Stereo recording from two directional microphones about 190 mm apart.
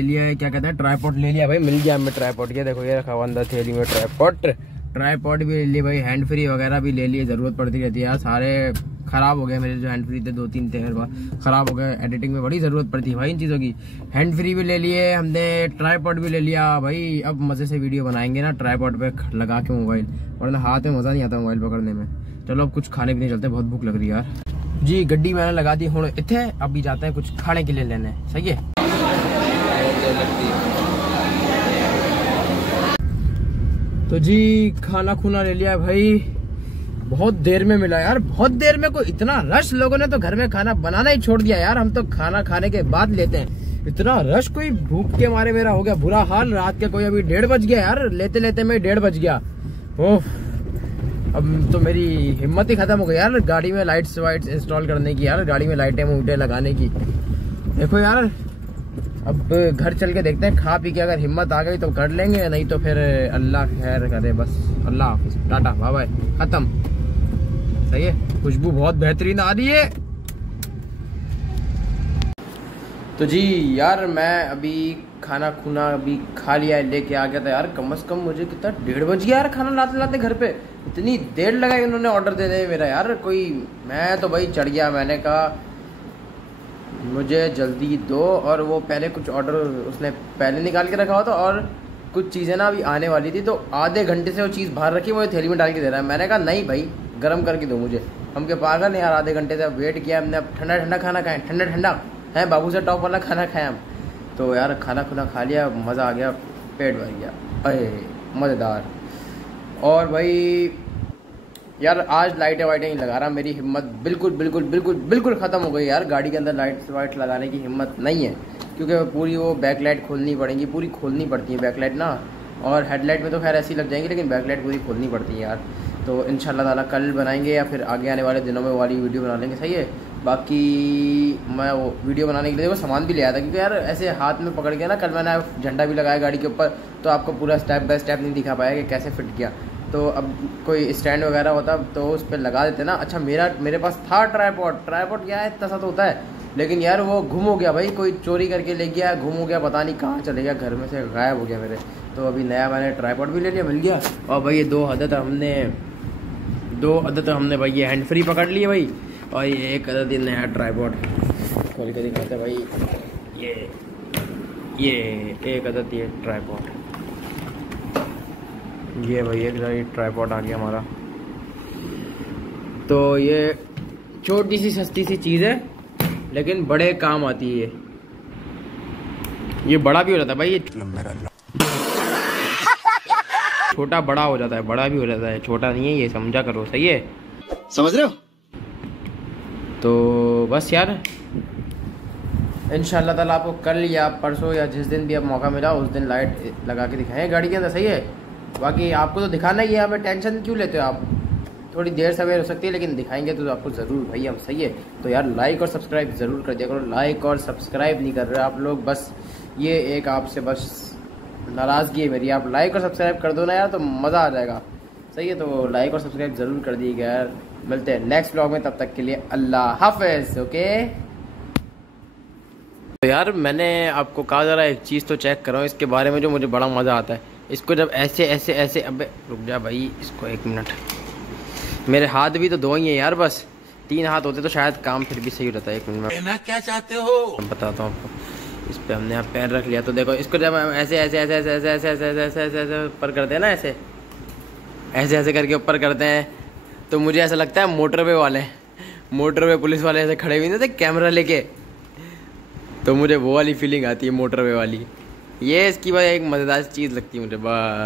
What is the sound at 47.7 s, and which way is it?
Speech, centre (ahead or behind).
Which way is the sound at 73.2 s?
Centre (ahead or behind).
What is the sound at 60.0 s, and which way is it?
Speech, 10° right (ahead or behind).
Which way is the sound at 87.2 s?
Centre (ahead or behind).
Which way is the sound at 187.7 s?
Centre (ahead or behind).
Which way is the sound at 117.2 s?
10° right (ahead or behind).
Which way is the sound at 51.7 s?
10° right (ahead or behind).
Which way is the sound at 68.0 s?
Centre (ahead or behind).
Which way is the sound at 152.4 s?
5° right (ahead or behind).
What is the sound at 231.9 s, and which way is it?
A man's voice, 10° left (ahead or behind).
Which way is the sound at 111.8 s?
Centre (ahead or behind).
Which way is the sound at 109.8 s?
5° right (ahead or behind).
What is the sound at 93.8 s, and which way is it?
A man's voice, centre (ahead or behind).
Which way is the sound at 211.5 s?
5° left (ahead or behind).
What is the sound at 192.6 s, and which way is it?
A man's voice, 5° right (ahead or behind).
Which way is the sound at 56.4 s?
10° right (ahead or behind).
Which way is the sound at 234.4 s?
15° left (ahead or behind).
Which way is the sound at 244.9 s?
Centre (ahead or behind).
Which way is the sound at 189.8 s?
20° left (ahead or behind).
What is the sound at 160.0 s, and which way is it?
Speech, 10° left (ahead or behind).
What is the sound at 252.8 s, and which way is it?
Speech, centre (ahead or behind).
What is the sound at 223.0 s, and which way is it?
A man's voice, 5° right (ahead or behind).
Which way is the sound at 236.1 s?
Centre (ahead or behind).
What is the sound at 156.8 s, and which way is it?
A man's voice, 10° right (ahead or behind).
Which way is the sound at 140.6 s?
Centre (ahead or behind).